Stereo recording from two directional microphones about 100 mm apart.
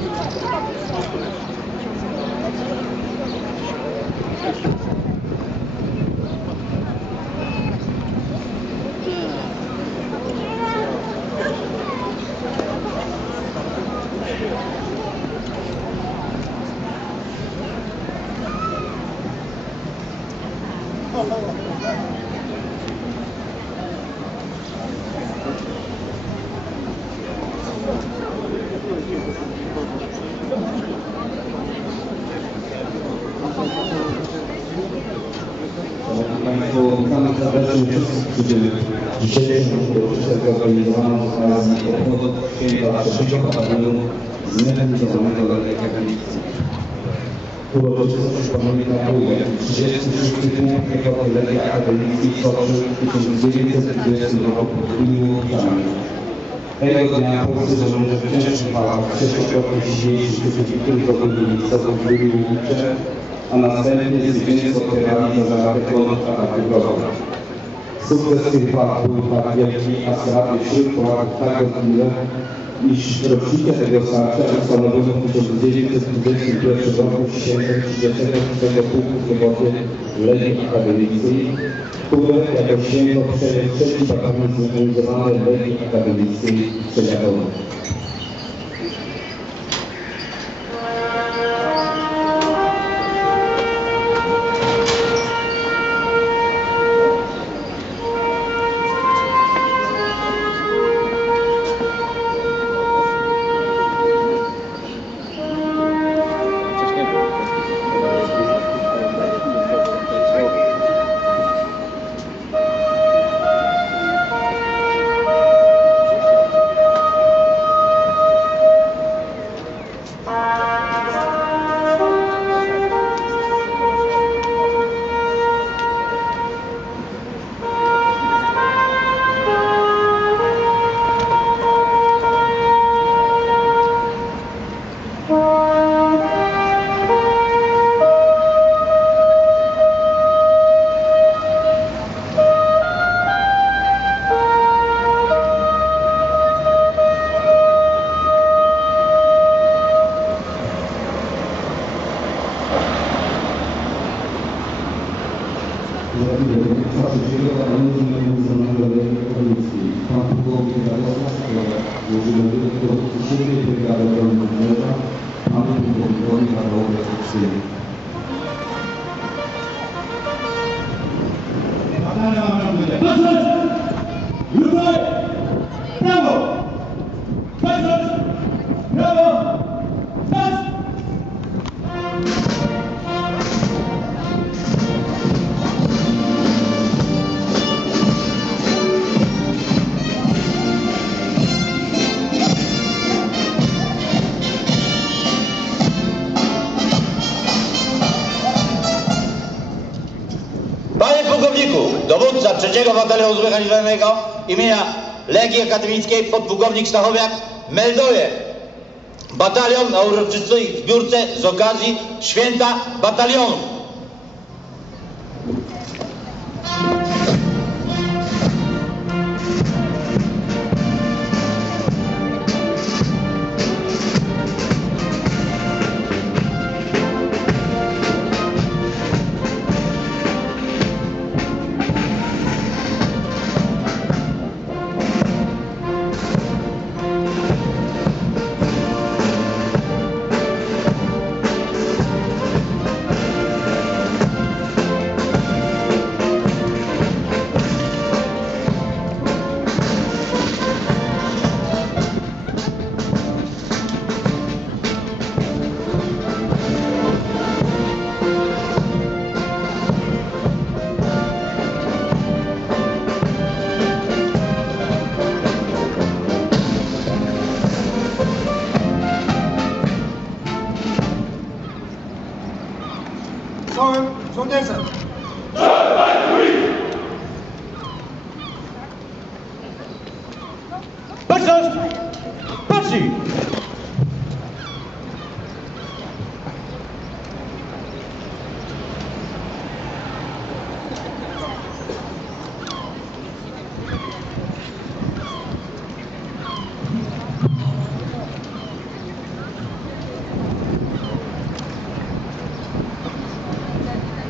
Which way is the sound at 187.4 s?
Centre (ahead or behind).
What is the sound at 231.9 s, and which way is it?
Music, 25° right (ahead or behind).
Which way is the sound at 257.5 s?
Centre (ahead or behind).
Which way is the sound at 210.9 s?
5° right (ahead or behind).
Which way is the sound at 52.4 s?
Centre (ahead or behind).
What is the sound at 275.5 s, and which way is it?
Battle cry, centre (ahead or behind).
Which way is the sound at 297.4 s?
5° right (ahead or behind).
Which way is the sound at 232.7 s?
5° left (ahead or behind).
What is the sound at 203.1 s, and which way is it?
A man's voice, 5° right (ahead or behind).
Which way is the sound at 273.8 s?
Centre (ahead or behind).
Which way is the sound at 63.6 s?
Centre (ahead or behind).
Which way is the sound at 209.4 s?
5° right (ahead or behind).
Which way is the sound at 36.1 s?
Centre (ahead or behind).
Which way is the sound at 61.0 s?
Centre (ahead or behind).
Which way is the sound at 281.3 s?
Centre (ahead or behind).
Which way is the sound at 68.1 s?
Centre (ahead or behind).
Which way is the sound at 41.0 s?
Centre (ahead or behind).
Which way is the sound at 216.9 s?
Centre (ahead or behind).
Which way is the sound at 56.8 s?
Centre (ahead or behind).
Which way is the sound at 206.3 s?
5° right (ahead or behind).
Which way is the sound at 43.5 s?
Centre (ahead or behind).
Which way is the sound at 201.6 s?
5° right (ahead or behind).